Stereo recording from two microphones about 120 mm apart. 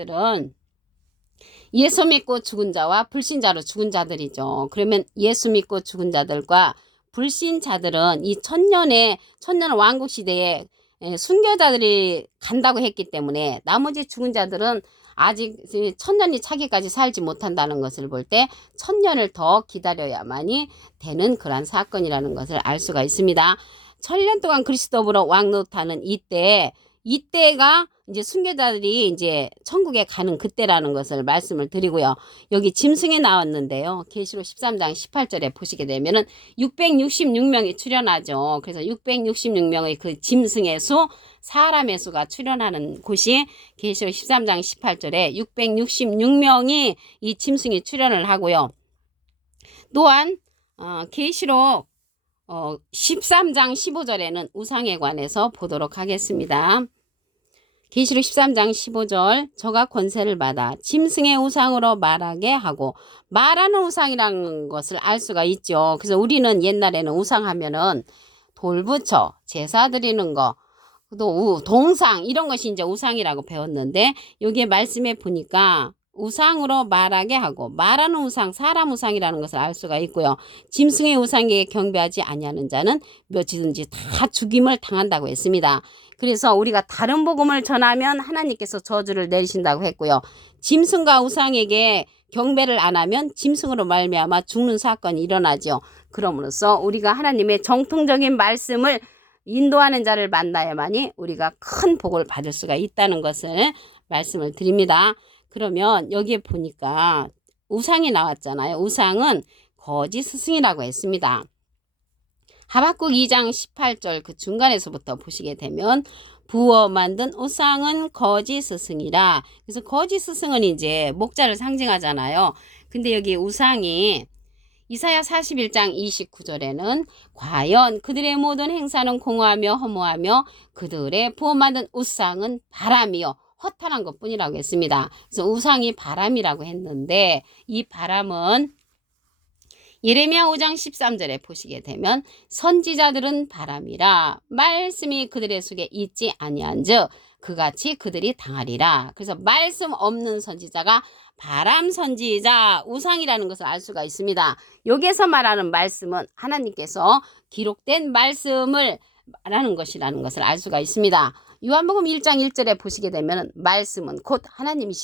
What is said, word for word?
은 예수 믿고 죽은 자와 불신자로 죽은 자들이죠. 그러면 예수 믿고 죽은 자들과 불신자들은 이 천년의 천년 왕국 시대에 순교자들이 간다고 했기 때문에 나머지 죽은 자들은 아직 천년이 차기까지 살지 못한다는 것을 볼 때 천년을 더 기다려야만이 되는 그런 사건이라는 것을 알 수가 있습니다. 천년 동안 그리스도로 왕노릇하는 이때, 이때가 이제 순교자들이 이제 천국에 가는 그때라는 것을 말씀을 드리고요. 여기 짐승이 나왔는데요. 계시록 십삼 장 십팔 절에 보시게 되면은 육백육십육 명이 출현하죠. 그래서 육백육십육 명의 그 짐승의 수, 사람의 수가 출현하는 곳이 계시록 십삼 장 십팔 절에 육백육십육 명이 이 짐승이 출현을 하고요. 또한 어, 계시록 어, 십삼 장 십오 절에는 우상에 관해서 보도록 하겠습니다. 계시록 십삼 장 십오 절, 저가 권세를 받아 짐승의 우상으로 말하게 하고, 말하는 우상이라는 것을 알 수가 있죠. 그래서 우리는 옛날에는 우상하면은 돌부처, 제사 드리는 거, 또 동상 이런 것이 이제 우상이라고 배웠는데, 여기에 말씀에 보니까 우상으로 말하게 하고, 말하는 우상, 사람 우상이라는 것을 알 수가 있고요. 짐승의 우상에게 경배하지 아니하는 자는 몇이든지 다 죽임을 당한다고 했습니다. 그래서 우리가 다른 복음을 전하면 하나님께서 저주를 내리신다고 했고요. 짐승과 우상에게 경배를 안 하면 짐승으로 말미암아 죽는 사건이 일어나죠. 그러므로써 우리가 하나님의 정통적인 말씀을 인도하는 자를 만나야만이 우리가 큰 복을 받을 수가 있다는 것을 말씀을 드립니다. 그러면 여기에 보니까 우상이 나왔잖아요. 우상은 거짓 스승이라고 했습니다. 하박국 이 장 십팔 절 그 중간에서부터 보시게 되면 부어 만든 우상은 거짓 스승이라. 그래서 거짓 스승은 이제 목자를 상징하잖아요. 근데 여기 우상이 이사야 사십일 장 이십구 절에는 과연 그들의 모든 행사는 공허하며 허무하며 그들의 부어 만든 우상은 바람이요 허탄한 것뿐이라고 했습니다. 그래서 우상이 바람이라고 했는데, 이 바람은 예레미야 오 장 십삼 절에 보시게 되면 선지자들은 바람이라 말씀이 그들의 속에 있지 아니한즉 그같이 그들이 당하리라. 그래서 말씀 없는 선지자가 바람 선지자, 우상이라는 것을 알 수가 있습니다. 여기에서 말하는 말씀은 하나님께서 기록된 말씀을 말하는 것이라는 것을 알 수가 있습니다. 요한복음 일 장 일 절에 보시게 되면 말씀은 곧 하나님이시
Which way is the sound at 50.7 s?
60° right (ahead or behind).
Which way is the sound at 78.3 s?
50° right (ahead or behind).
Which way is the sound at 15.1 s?
40° right (ahead or behind).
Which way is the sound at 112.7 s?
45° right (ahead or behind).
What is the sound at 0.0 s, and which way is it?
Speech, 50° right (ahead or behind).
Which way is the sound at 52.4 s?
55° right (ahead or behind).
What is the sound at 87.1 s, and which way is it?
A woman's voice, 10° right (ahead or behind).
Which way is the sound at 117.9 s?
45° right (ahead or behind).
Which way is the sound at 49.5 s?
60° right (ahead or behind).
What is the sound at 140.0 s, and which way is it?
A woman's voice, 65° right (ahead or behind).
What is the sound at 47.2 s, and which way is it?
Speech, 45° right (ahead or behind).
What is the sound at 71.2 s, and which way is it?
Speech, 35° right (ahead or behind).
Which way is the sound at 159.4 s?
60° right (ahead or behind).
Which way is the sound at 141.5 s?
55° right (ahead or behind).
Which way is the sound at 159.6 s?
50° right (ahead or behind).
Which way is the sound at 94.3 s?
45° right (ahead or behind).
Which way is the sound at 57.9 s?
40° right (ahead or behind).